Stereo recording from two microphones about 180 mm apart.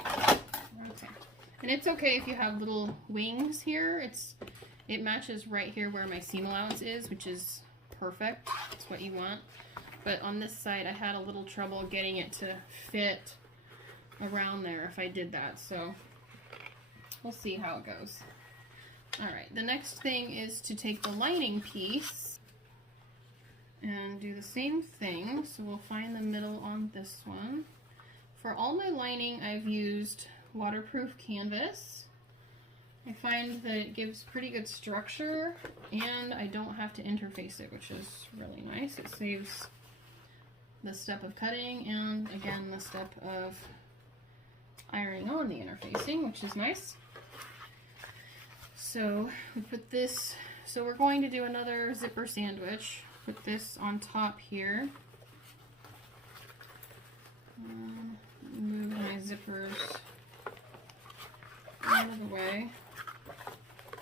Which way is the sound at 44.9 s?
40° right (ahead or behind).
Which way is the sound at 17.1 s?
35° right (ahead or behind).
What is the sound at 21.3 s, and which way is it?
Speech, 45° right (ahead or behind).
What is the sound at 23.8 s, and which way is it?
Speech, 45° right (ahead or behind).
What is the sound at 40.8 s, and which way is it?
Speech, 45° right (ahead or behind).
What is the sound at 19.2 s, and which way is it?
A woman's voice, 45° right (ahead or behind).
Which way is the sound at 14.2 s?
45° right (ahead or behind).